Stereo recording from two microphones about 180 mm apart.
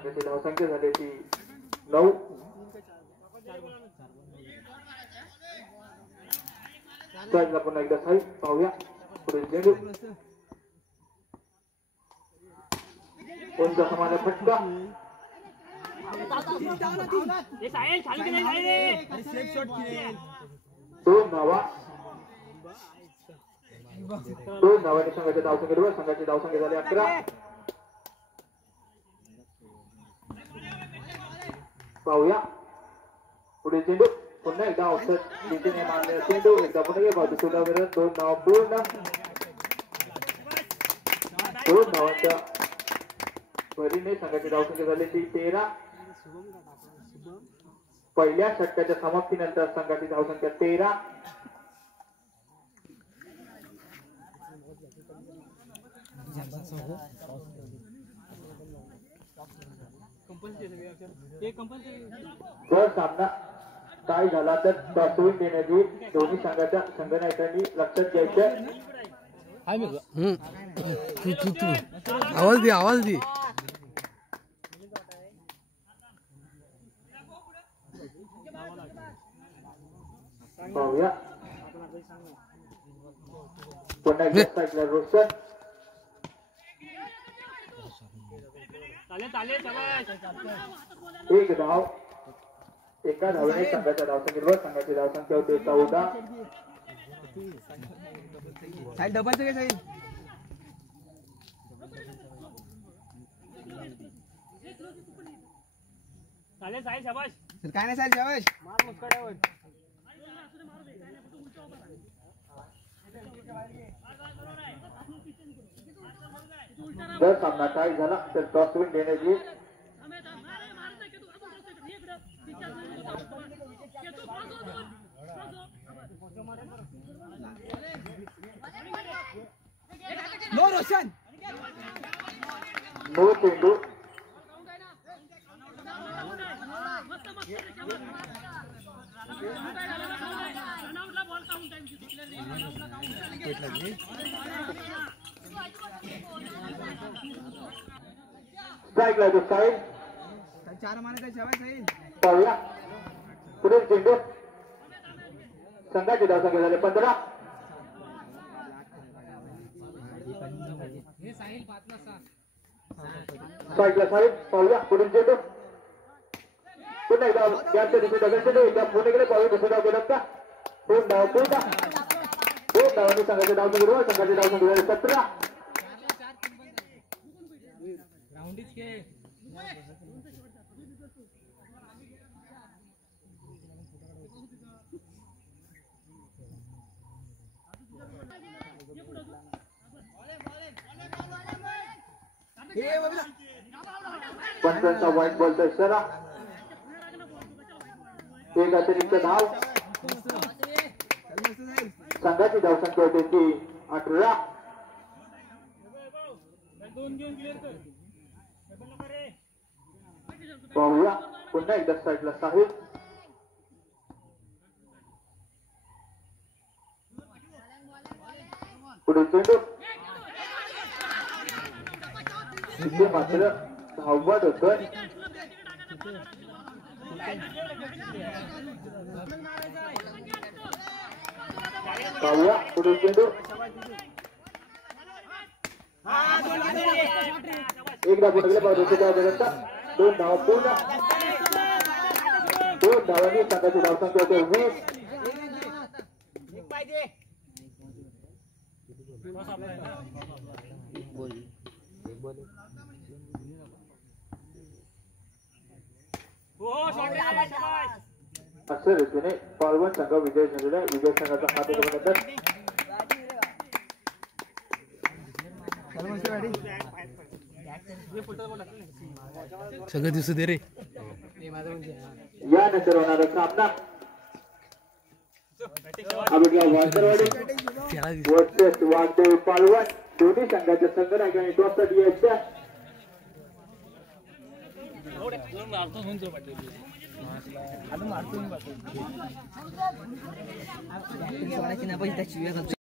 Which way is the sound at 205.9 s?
65° left (ahead or behind).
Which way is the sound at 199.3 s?
60° left (ahead or behind).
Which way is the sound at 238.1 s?
25° right (ahead or behind).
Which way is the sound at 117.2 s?
25° right (ahead or behind).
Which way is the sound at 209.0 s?
65° left (ahead or behind).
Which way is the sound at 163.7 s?
20° right (ahead or behind).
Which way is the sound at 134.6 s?
10° left (ahead or behind).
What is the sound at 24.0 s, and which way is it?
Speech, 25° left (ahead or behind).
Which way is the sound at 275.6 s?
5° right (ahead or behind).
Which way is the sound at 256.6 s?
45° left (ahead or behind).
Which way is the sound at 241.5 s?
60° left (ahead or behind).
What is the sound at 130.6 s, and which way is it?
A man's voice, 65° left (ahead or behind).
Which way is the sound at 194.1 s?
10° left (ahead or behind).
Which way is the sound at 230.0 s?
40° left (ahead or behind).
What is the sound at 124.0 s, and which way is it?
Chatter, 10° left (ahead or behind).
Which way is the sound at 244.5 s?
65° left (ahead or behind).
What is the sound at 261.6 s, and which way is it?
Speech, 40° left (ahead or behind).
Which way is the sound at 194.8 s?
20° right (ahead or behind).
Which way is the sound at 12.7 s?
5° right (ahead or behind).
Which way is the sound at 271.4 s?
35° right (ahead or behind).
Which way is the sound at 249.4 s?
55° left (ahead or behind).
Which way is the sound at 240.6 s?
40° left (ahead or behind).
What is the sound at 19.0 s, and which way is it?
Speech, 55° left (ahead or behind).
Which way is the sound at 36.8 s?
50° left (ahead or behind).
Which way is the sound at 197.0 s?
10° left (ahead or behind).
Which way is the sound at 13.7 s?
25° right (ahead or behind).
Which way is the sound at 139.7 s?
5° left (ahead or behind).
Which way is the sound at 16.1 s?
35° left (ahead or behind).